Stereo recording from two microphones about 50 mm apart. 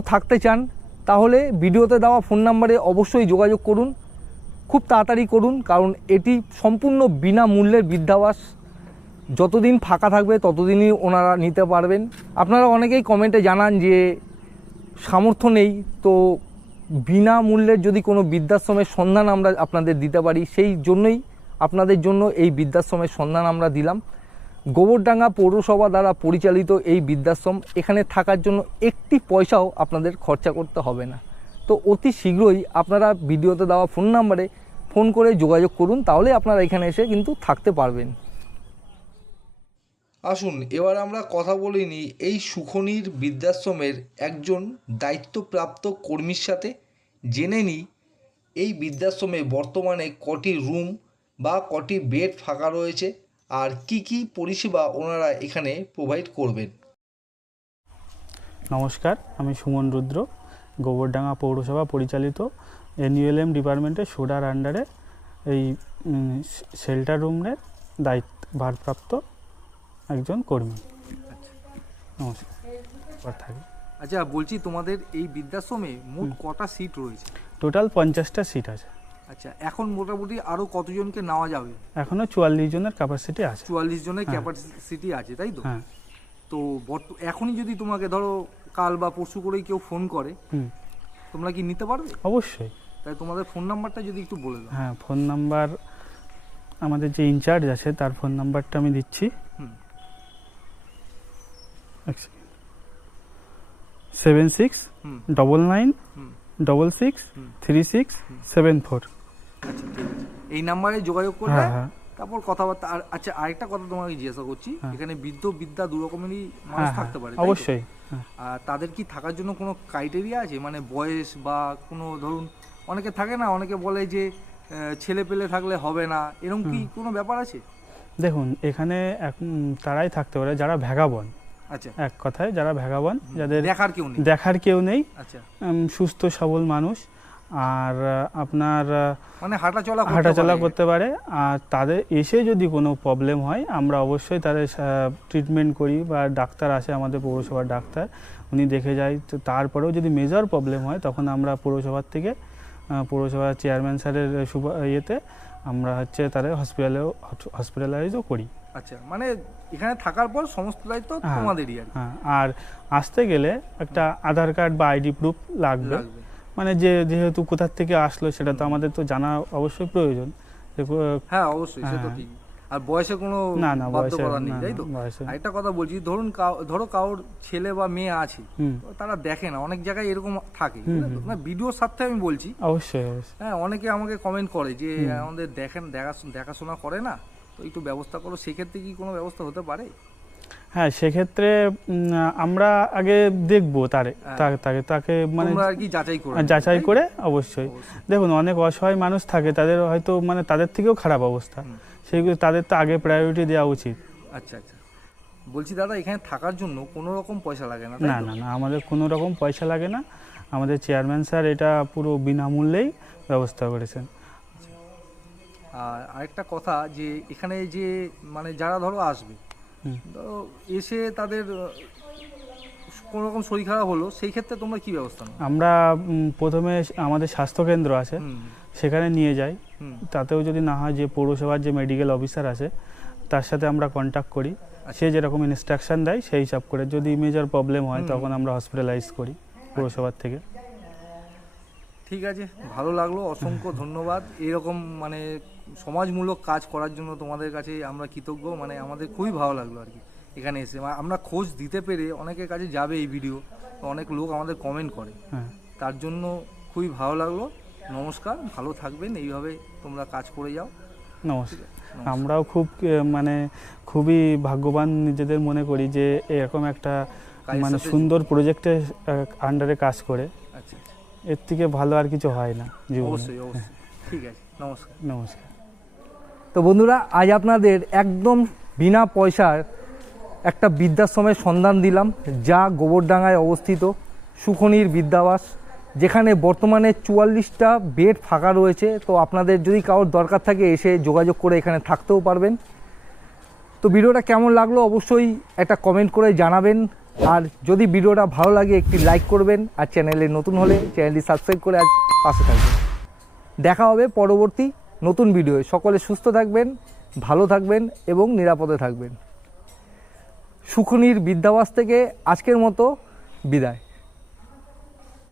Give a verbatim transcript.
থাকতে চান তাহলে ভিডিওতে দেওয়া ফোন নাম্বারে অবশ্যই যোগাযোগ করুন, খুব তাড়াতাড়ি করুন, কারণ এটি সম্পূর্ণ বিনামূল্যের বৃদ্ধাবাস। যতদিন ফাঁকা থাকবে ততদিনই ওনারা নিতে পারবেন। আপনারা অনেকেই কমেন্টে জানান যে সামর্থ্য নেই, তো বিনামূল্যের যদি কোনো বৃদ্ধাশ্রমের সন্ধান আমরা আপনাদের দিতে পারি, সেই জন্যই আপনাদের জন্য এই বৃদ্ধাশ্রমের সন্ধান আমরা দিলাম। গোবরডাঙ্গা পৌরসভা দ্বারা পরিচালিত এই বৃদ্ধাশ্রম, এখানে থাকার জন্য একটি পয়সাও আপনাদের খরচা করতে হবে না। তো অতি শীঘ্রই আপনারা ভিডিওতে দেওয়া ফোন নাম্বারে ফোন করে যোগাযোগ করুন, তাহলে আপনারা এখানে এসে কিন্তু থাকতে পারবেন। আসুন এবার আমরা কথা বলে নিই এই সুখনির বৃদ্ধাশ্রমের একজন দায়িত্বপ্রাপ্ত কর্মীর সাথে, জেনে নিই এই বৃদ্ধাশ্রমে বর্তমানে কটি রুম বা কটি বেড ফাঁকা রয়েছে আর কি কি পরিষেবা ওনারা এখানে প্রোভাইড করবেন। নমস্কার, আমি সুমন রুদ্র, গোবরডাঙ্গা পৌরসভা পরিচালিত এনইউএলএম ডিপার্টমেন্টের সোডার আন্ডারে এই শেল্টার রুমের দায়িত্ব ভারপ্রাপ্ত একজন কর্মী। নমস্কার। থাকি আচ্ছা, বলছি তোমাদের এই বৃদ্ধাশ্রমে মোট কটা সিট রয়েছে? টোটাল পঞ্চাশটা সিট আছে। আচ্ছা, এখন মোটামুটি আরও কতজনকে নেওয়া যাবে? এখনও চুয়াল্লিশ জনের ক্যাপাসিটি আছে। চুয়াল্লিশ জনের ক্যাপাসিটি আছে, তাই তো? হ্যাঁ। তো এখনই যদি তোমাকে ধরো কাল বা পরশু করেই কেউ ফোন করে, তোমরা কি নিতে পারবে? অবশ্যই। তাই তোমাদের ফোন নাম্বারটা যদি একটু বলে দাও। হ্যাঁ, ফোন নাম্বার আমাদের যে ইনচার্জ আছে তার ফোন নাম্বারটা আমি দিচ্ছি। Seven six double nine double six three six seven four. আচ্ছা, ঠিক আছে, এই নাম্বারে যোগাযোগ করবে, তারপর কথাবার্তা। আর আচ্ছা, আরেকটা কথা তোমাকে জিজ্ঞাসা করছি, এখানে বৃদ্ধ বৃদ্ধা দু রকমেরই মানুষ থাকতে পারে? অবশ্যই। আর তাদের কি থাকার জন্য কোনো ক্রাইটেরিয়া আছে, মানে বয়স বা কোনো, ধরুন অনেকে থাকে না, অনেকে বলে যে ছেলে পেলে থাকলে হবে না, এরকম কি কোনো ব্যাপার আছে? দেখুন, এখানে তারাই থাকতে পারে যারা ভ্যাগাবন। আচ্ছা, এক কথায় যারা ভ্যাগাবন, যাদের দেখার কেউ নেই দেখার কেউ নেই আচ্ছা, সুস্থ সবল মানুষ, আর আপনার মানে হাঁটা চলা হাঁটা চলা করতে পারে, আর তাদের এসে যদি কোনো প্রবলেম হয় আমরা অবশ্যই তাদের ট্রিটমেন্ট করি, বা ডাক্তার আসে আমাদের পৌরসভার ডাক্তার, উনি দেখে যায়। তো তারপরেও যদি মেজর প্রবলেম হয় তখন আমরা পৌরসভার থেকে পৌরসভার চেয়ারম্যান স্যারের ইয়েতে আমরা হচ্ছে তাদের হসপিটালেও হসপিটালাইজও করি। আচ্ছা, মানে এখানে থাকার পর সমস্ত দায়িত্ব তোমাদেরই? হ্যাঁ, আর আসতে গেলে একটা আধার কার্ড বা আইডি প্রুফ লাগবে, মানে যে যেহেতু কোথা থেকে আসলো সেটা তো আমাদের তো জানা অবশ্যই প্রয়োজন। হ্যাঁ, অবশ্যই, সেটা ঠিক। আর বয়সে কোনো বাধ্য করা নেই, তাই তো? একটা কথা বলছি, ধরুন ধরো কারোর ছেলে বা মেয়ে আছে, তারা দেখে না, অনেক জায়গায় এরকম থাকে না, ভিডিওর সাথে আমি বলছি। অবশ্যই হ্যাঁ, অনেকে আমাকে কমেন্ট করে যে আমাদের দেখেন দেখা দেখাশোনা করে না, তো একটু ব্যবস্থা করো। সেক্ষেত্রে কি কোনো ব্যবস্থা হতে পারে? হ্যাঁ, সেক্ষেত্রে আমরা আগে দেখবো তারে তাকে তাকে মানে যাচাই করে যাচাই করে অবশ্যই। দেখুন, অনেক অসহায় মানুষ থাকে, তাদের হয়তো মানে তাদের থেকেও খারাপ অবস্থা, সেইগুলো তাদের তো আগে প্রায়োরিটি দেওয়া উচিত। আচ্ছা আচ্ছা, বলছি দাদা, এখানে থাকার জন্য কোনো রকম পয়সা লাগে না? না না না, আমাদের কোনো রকম পয়সা লাগে না, আমাদের চেয়ারম্যান স্যার এটা পুরো বিনামূল্যেই ব্যবস্থা করেছেন। আর আরেকটা কথা, যে এখানে যে মানে যারা ধরো আসবে, ধরো এসে তাদের কোনো রকম শরীর খারাপ হলো, সেই ক্ষেত্রে তোমরা কি ব্যবস্থা নাও? আমরা প্রথমে আমাদের স্বাস্থ্যকেন্দ্র আছে, সেখানে নিয়ে যাই। তাতেও যদি না হয়, যে পৌরসভার যে মেডিকেল অফিসার আছে তার সাথে আমরা কন্ট্যাক্ট করি, সে যেরকম ইনস্ট্রাকশন দেয় সেই হিসাব করে। যদি মেজর প্রবলেম হয় তখন আমরা হসপিটালাইজ করি পৌরসভার থেকে। ঠিক আছে, ভালো লাগলো, অসংখ্য ধন্যবাদ। এরকম মানে সমাজমূলক কাজ করার জন্য তোমাদের কাছে আমরা কৃতজ্ঞ, মানে আমাদের খুবই ভালো লাগলো আর কি এখানে এসে। আমরা খোঁজ দিতে পেরে অনেকের কাছে যাবে এই ভিডিও, অনেক লোক আমাদের কমেন্ট করে, তার জন্য খুবই ভালো লাগলো। নমস্কার, ভালো থাকবেন, এইভাবে তোমরা কাজ করে যাও। নমস্কার। আমরাও খুব মানে খুবই ভাগ্যবান নিজেদের মনে করি যে এরকম একটা মানে সুন্দর প্রজেক্টের আন্ডারে কাজ করে। আচ্ছা, এর থেকে ভালো আর কিছু হয় না জীবনে। অবশ্যই অবশ্যই। ঠিক আছে, নমস্কার। নমস্কার। তো বন্ধুরা, আজ আপনাদের একদম বিনা পয়সার একটা বৃদ্ধাশ্রমের সন্ধান দিলাম, যা গোবরডাঙ্গায় অবস্থিত, সুখনির বৃদ্ধাবাস, যেখানে বর্তমানে চুয়াল্লিশটা বেড ফাঁকা রয়েছে। তো আপনাদের যদি কারোর দরকার থাকে, এসে যোগাযোগ করে এখানে থাকতেও পারবেন। তো ভিডিওটা কেমন লাগলো অবশ্যই একটা কমেন্ট করে জানাবেন, আর যদি ভিডিওটা ভালো লাগে একটি লাইক করবেন, আর চ্যানেলে নতুন হলে চ্যানেলটি সাবস্ক্রাইব করে আজ পাশে থাকবেন। দেখা হবে পরবর্তী নতুন ভিডিওয়ে। সকলে সুস্থ থাকবেন, ভালো থাকবেন এবং নিরাপদে থাকবেন। সুখনির বৃদ্ধাবাস থেকে আজকের মতো বিদায়।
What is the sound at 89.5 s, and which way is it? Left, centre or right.
Speech, left.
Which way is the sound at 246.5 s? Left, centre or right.
Left.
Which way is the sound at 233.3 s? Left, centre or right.
Right.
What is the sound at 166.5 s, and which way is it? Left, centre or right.
Speech, centre.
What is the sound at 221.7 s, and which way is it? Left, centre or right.
Bird, right.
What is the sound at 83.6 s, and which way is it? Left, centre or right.
Speech, left.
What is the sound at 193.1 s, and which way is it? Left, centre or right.
Speech, centre.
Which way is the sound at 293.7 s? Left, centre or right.
Right.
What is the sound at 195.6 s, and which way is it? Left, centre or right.
Speech, left.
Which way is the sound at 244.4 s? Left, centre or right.
Left.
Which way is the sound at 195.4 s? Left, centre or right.
Centre.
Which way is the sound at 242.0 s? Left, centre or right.
Left.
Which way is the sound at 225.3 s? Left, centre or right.
Centre.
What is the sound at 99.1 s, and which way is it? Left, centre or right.
Speech, right.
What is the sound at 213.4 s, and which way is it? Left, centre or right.
Speech, centre.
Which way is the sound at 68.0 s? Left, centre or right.
Centre.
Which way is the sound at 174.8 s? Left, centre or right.
Left.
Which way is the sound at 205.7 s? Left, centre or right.
Left.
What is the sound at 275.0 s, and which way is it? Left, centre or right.
Speech, centre.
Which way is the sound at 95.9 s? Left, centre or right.
Centre.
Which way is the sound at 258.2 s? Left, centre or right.
Left.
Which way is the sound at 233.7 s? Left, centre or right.
Centre.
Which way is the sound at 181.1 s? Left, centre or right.
Left.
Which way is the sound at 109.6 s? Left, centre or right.
Right.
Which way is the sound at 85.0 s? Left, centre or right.
Left.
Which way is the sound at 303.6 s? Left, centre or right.
Right.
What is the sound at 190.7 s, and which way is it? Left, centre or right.
Speech, centre.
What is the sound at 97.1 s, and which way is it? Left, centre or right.
Speech, right.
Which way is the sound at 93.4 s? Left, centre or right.
Centre.